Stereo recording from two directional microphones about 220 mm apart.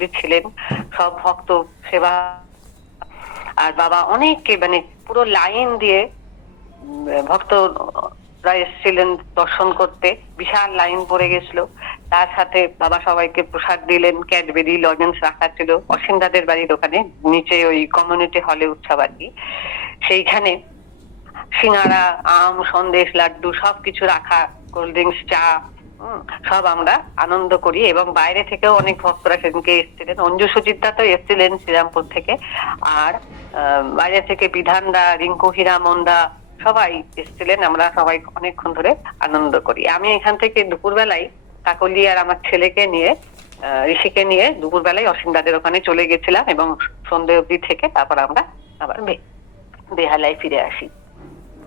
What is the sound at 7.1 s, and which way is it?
Speech, 45° left (ahead or behind).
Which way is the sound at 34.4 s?
50° left (ahead or behind).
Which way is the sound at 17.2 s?
50° left (ahead or behind).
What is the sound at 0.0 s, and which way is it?
A woman's voice, 50° left (ahead or behind).